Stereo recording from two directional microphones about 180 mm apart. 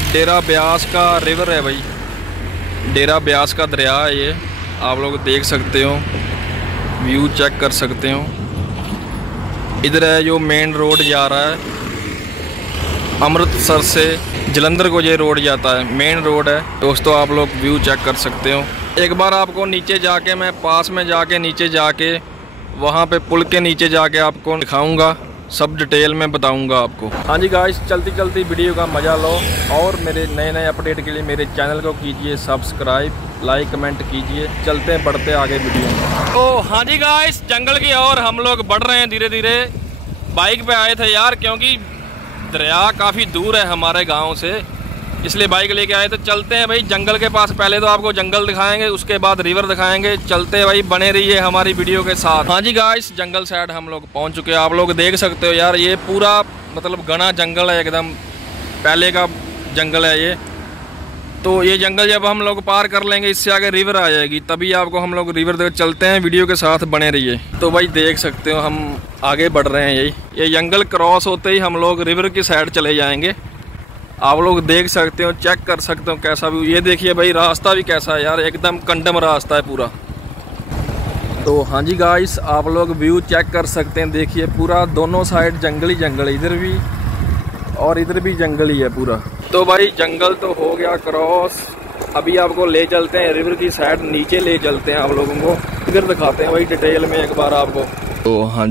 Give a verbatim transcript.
डेरा ब्यास का रिवर है भाई, डेरा ब्यास का दरिया है ये, आप लोग देख सकते हो, व्यू चेक कर सकते हो। इधर है जो मेन रोड जा रहा है अमृतसर से जलंधर को, ये रोड जाता है, मेन रोड है दोस्तों, आप लोग व्यू चेक कर सकते हो। एक बार आपको नीचे जाके, मैं पास में जाके नीचे जाके वहाँ पे पुल के नीचे जाके आपको दिखाऊंगा, सब डिटेल में बताऊंगा आपको। हाँ जी गाइस, चलती चलती वीडियो का मज़ा लो और मेरे नए नए अपडेट के लिए मेरे चैनल को कीजिए सब्सक्राइब, लाइक कमेंट कीजिए। चलते हैं बढ़ते आगे वीडियो में। तो हाँ जी गाइस, जंगल की ओर हम लोग बढ़ रहे हैं धीरे धीरे। बाइक पे आए थे यार, क्योंकि दरिया काफ़ी दूर है हमारे गाँव से, इसलिए बाइक लेके आए। तो चलते हैं भाई जंगल के पास, पहले तो आपको जंगल दिखाएंगे, उसके बाद रिवर दिखाएंगे। चलते हैं भाई, बने रहिए हमारी वीडियो के साथ। हाँ जी गाइस, जंगल साइड हम लोग पहुंच चुके हैं, आप लोग देख सकते हो यार, ये पूरा मतलब घना जंगल है, एकदम पहले का जंगल है ये। तो ये जंगल जब हम लोग पार कर लेंगे, इससे आगे रिवर आ जाएगी, तभी आपको हम लोग रिवर देख। चलते हैं, वीडियो के साथ बने रहिए। तो भाई देख सकते हो हम आगे बढ़ रहे हैं, यही ये जंगल क्रॉस होते ही हम लोग रिवर की साइड चले जाएंगे। आप लोग देख सकते हो, चेक कर सकते हो कैसा भी। ये देखिए भाई, रास्ता भी कैसा है यार, एकदम कंडम रास्ता है पूरा। तो हाँ जी गाइस, आप लोग व्यू चेक कर सकते हैं, देखिए पूरा दोनों साइड जंगल ही जंगल, इधर भी और इधर भी जंगल ही है पूरा। तो भाई जंगल तो हो गया क्रॉस, अभी आपको ले चलते हैं रिवर की साइड, नीचे ले चलते हैं आप लोगों को, इधर दिखाते हैं भाई डिटेल में एक बार आपको। तो हाँ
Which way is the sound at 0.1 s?
15° right (ahead or behind).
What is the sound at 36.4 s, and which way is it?
Speech, 15° right (ahead or behind).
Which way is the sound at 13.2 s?
Centre (ahead or behind).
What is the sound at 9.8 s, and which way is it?
A man's voice, centre (ahead or behind).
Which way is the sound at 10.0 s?
15° right (ahead or behind).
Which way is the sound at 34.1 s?
35° left (ahead or behind).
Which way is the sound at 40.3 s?
5° right (ahead or behind).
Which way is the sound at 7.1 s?
5° right (ahead or behind).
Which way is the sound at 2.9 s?
5° right (ahead or behind).